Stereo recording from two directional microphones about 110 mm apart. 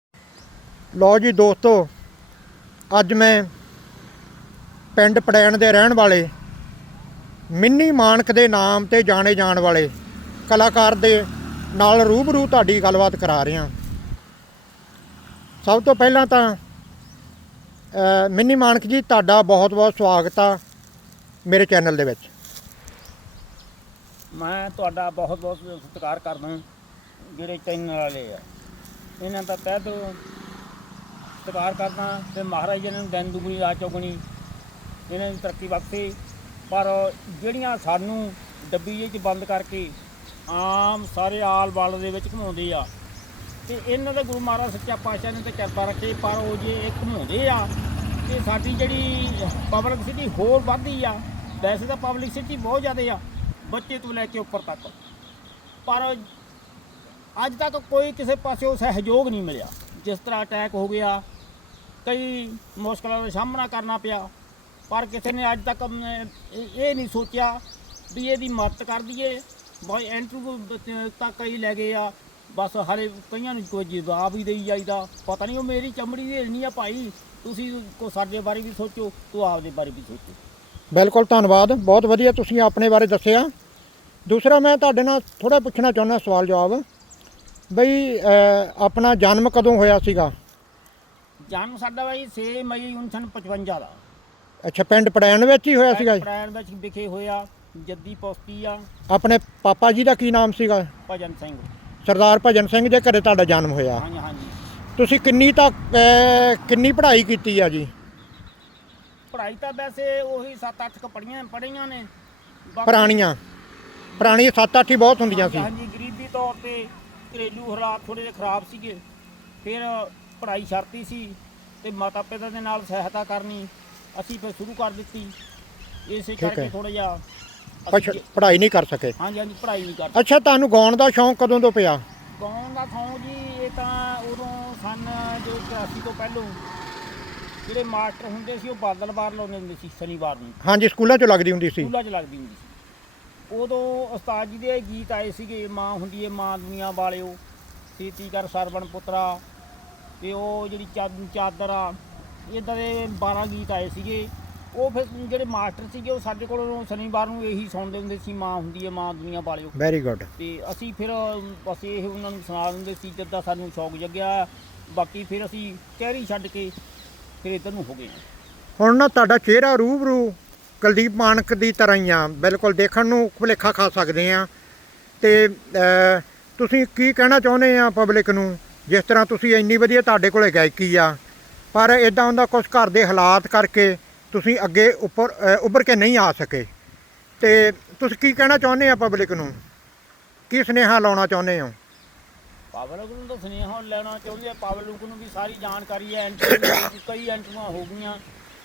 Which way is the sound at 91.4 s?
35° left (ahead or behind).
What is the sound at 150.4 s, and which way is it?
Speech, 40° left (ahead or behind).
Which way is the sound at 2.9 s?
40° left (ahead or behind).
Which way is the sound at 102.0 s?
65° left (ahead or behind).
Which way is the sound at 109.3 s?
30° left (ahead or behind).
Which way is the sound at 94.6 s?
60° left (ahead or behind).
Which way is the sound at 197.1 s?
40° left (ahead or behind).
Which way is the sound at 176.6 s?
25° left (ahead or behind).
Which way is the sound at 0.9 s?
40° left (ahead or behind).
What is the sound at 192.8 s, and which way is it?
Speech, 40° left (ahead or behind).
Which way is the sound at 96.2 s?
35° left (ahead or behind).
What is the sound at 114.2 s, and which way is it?
Speech, 50° left (ahead or behind).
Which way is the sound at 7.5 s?
40° left (ahead or behind).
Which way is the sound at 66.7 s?
40° left (ahead or behind).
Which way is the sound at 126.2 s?
45° left (ahead or behind).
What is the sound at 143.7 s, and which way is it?
Speech, 40° left (ahead or behind).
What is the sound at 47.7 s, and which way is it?
Vehicle, 20° left (ahead or behind).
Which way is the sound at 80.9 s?
55° left (ahead or behind).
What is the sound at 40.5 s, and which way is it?
Speech, 50° left (ahead or behind).